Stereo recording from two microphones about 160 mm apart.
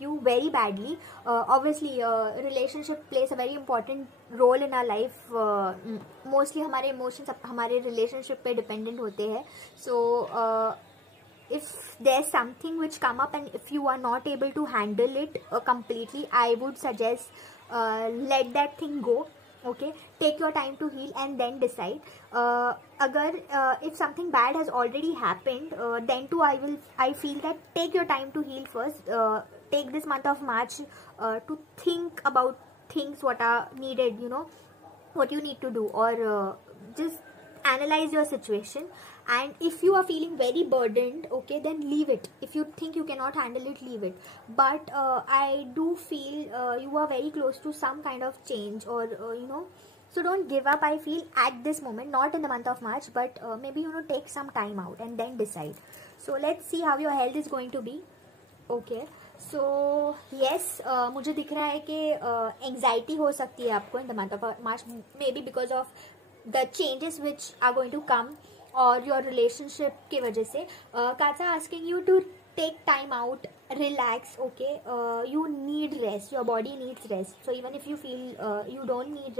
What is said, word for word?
you very badly. Uh, obviously uh, relationship plays a very important role in our life. uh, mostly हमारे emotions हमारे relationship पे dependent होते हैं. So uh, if there's something which come up and if you are not able to handle it uh, completely, I would suggest uh, let that thing go. Okay, take your time to heal and then decide. Uh, agar uh, if something bad has already happened, uh, then too I will I feel that take your time to heal first. Uh, take this month of March uh, to think about things what are needed, you know, what you need to do, or uh, just analyze your situation. And if you are feeling very burdened, okay, then leave it. If you think you cannot handle it, leave it. But uh, I do feel uh, you are very close to some kind of change, or uh, you know, so don't give up, I feel, at this moment, not in the month of March, but uh, maybe, you know, take some time out and then decide. So let's see how your health is going to be. Okay, so yes, uh, मुझे दिख रहा है कि uh, anxiety हो सकती है आपको in the month of March, maybe because of the changes which are going to come, or your relationship की वजह से. uh, Katsa asking you to take time out, relax. Okay, uh, you need rest, your body needs rest. So even if you feel uh, you don't need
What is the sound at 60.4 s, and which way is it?
A woman's voice, 20° right (ahead or behind).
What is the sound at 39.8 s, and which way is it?
A woman's voice, 25° right (ahead or behind).